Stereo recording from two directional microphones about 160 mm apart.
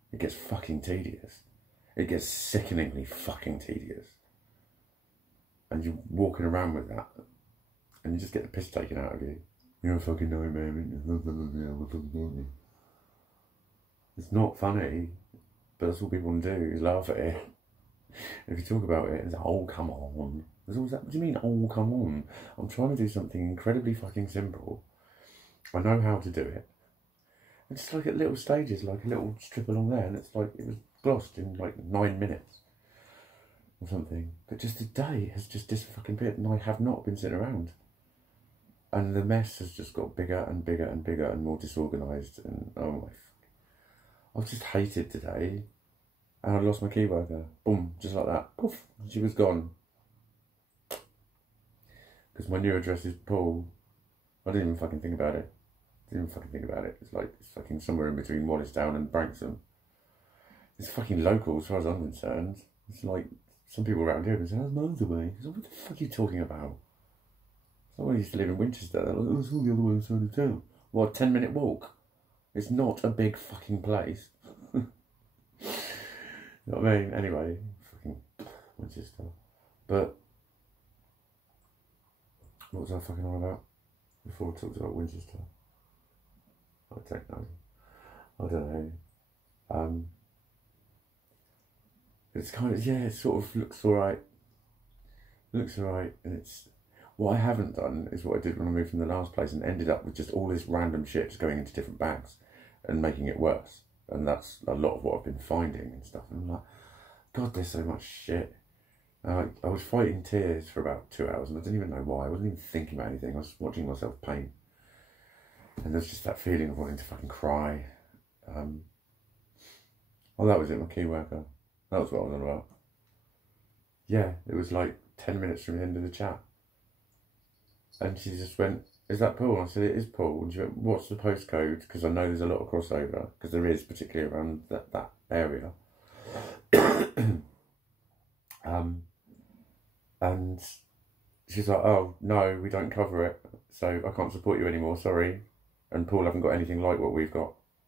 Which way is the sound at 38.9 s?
15° right (ahead or behind).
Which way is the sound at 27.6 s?
15° right (ahead or behind).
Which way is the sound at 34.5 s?
15° right (ahead or behind).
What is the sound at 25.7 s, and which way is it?
Speech, 15° right (ahead or behind).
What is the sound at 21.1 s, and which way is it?
Speech, 15° right (ahead or behind).